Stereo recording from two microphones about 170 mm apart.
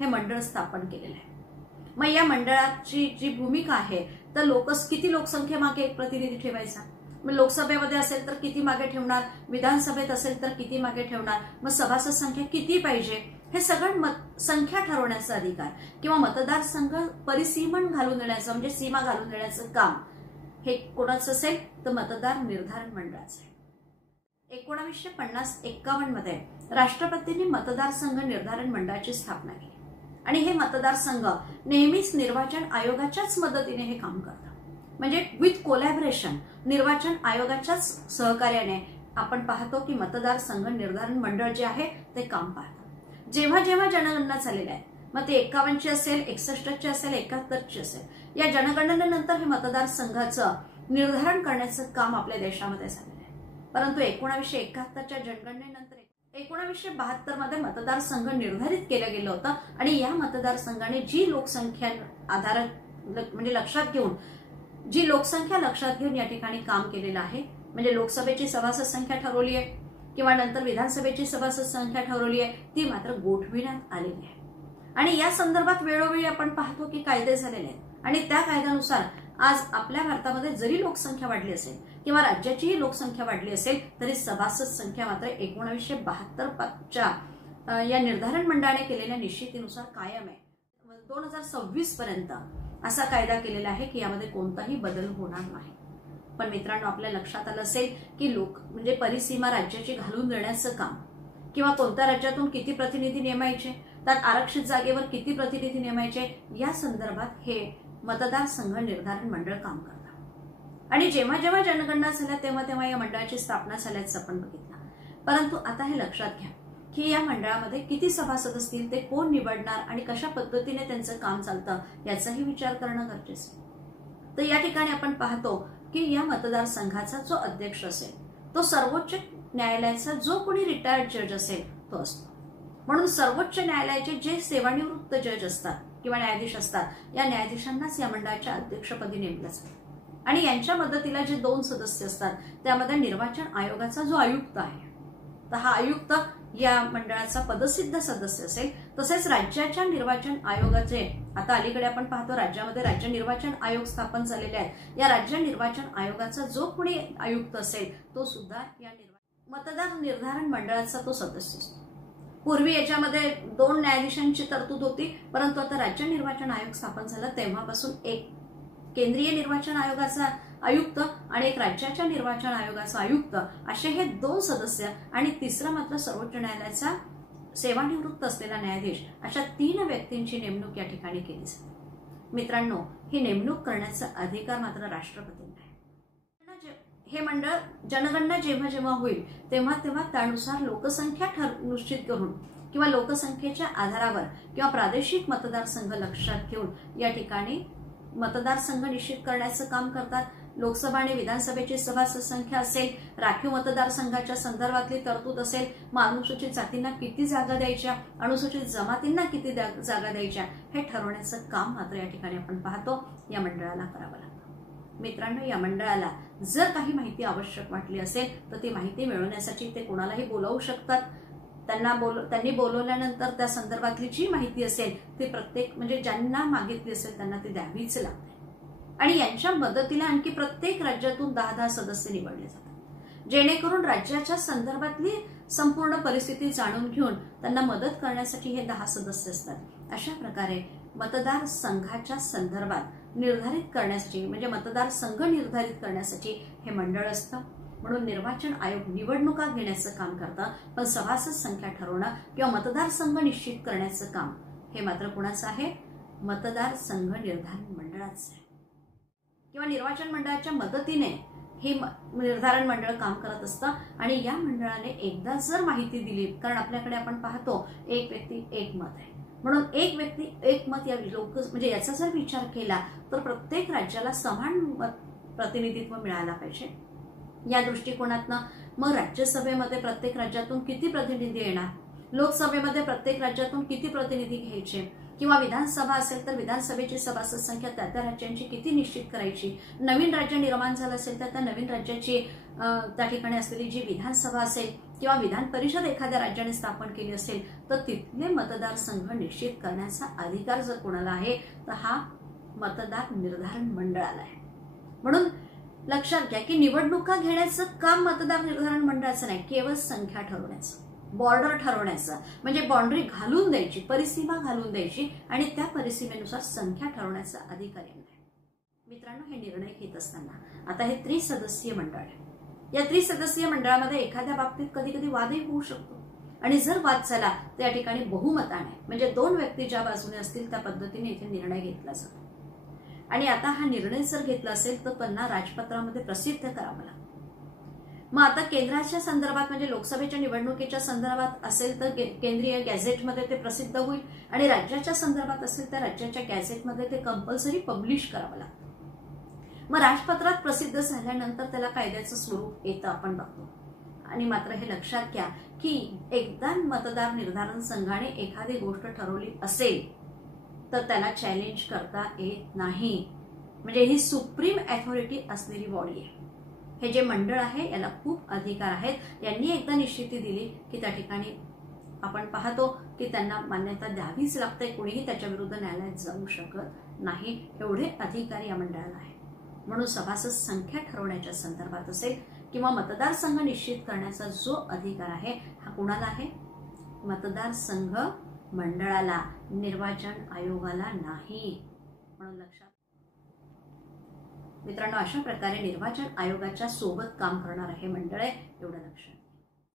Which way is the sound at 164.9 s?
10° right (ahead or behind).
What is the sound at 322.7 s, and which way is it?
A woman's voice, 15° right (ahead or behind).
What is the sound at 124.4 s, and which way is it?
A woman's voice, 15° right (ahead or behind).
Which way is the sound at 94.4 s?
20° right (ahead or behind).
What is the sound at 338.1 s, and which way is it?
A woman's voice, 10° right (ahead or behind).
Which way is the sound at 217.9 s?
15° right (ahead or behind).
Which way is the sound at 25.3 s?
15° right (ahead or behind).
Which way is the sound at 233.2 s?
15° right (ahead or behind).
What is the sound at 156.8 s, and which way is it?
A woman's voice, 15° right (ahead or behind).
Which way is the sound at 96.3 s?
10° right (ahead or behind).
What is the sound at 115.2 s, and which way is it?
A woman's voice, 15° right (ahead or behind).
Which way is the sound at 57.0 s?
15° right (ahead or behind).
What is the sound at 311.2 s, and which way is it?
A woman's voice, 15° right (ahead or behind).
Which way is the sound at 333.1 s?
15° right (ahead or behind).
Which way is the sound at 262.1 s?
15° right (ahead or behind).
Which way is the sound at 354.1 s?
15° right (ahead or behind).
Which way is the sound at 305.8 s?
10° right (ahead or behind).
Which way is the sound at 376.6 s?
15° right (ahead or behind).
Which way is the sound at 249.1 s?
15° right (ahead or behind).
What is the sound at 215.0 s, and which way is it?
A woman's voice, 10° right (ahead or behind).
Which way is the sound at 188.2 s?
10° right (ahead or behind).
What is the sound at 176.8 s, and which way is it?
A woman's voice, 15° right (ahead or behind).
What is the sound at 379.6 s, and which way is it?
A woman's voice, 10° right (ahead or behind).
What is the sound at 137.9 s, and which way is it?
A woman's voice, 15° right (ahead or behind).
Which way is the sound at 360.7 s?
15° right (ahead or behind).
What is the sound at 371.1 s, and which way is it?
A woman's voice, 15° right (ahead or behind).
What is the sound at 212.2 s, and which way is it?
A woman's voice, 15° right (ahead or behind).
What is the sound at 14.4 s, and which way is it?
A woman's voice, 10° right (ahead or behind).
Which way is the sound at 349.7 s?
15° right (ahead or behind).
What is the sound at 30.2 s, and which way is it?
A woman's voice, 15° right (ahead or behind).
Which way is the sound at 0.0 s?
10° right (ahead or behind).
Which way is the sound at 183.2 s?
15° right (ahead or behind).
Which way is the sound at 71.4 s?
15° right (ahead or behind).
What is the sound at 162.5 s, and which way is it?
A woman's voice, 10° right (ahead or behind).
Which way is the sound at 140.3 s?
15° right (ahead or behind).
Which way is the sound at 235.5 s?
15° right (ahead or behind).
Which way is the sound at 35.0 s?
10° right (ahead or behind).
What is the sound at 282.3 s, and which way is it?
A woman's voice, 15° right (ahead or behind).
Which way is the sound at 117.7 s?
15° right (ahead or behind).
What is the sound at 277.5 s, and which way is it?
A woman's voice, 15° right (ahead or behind).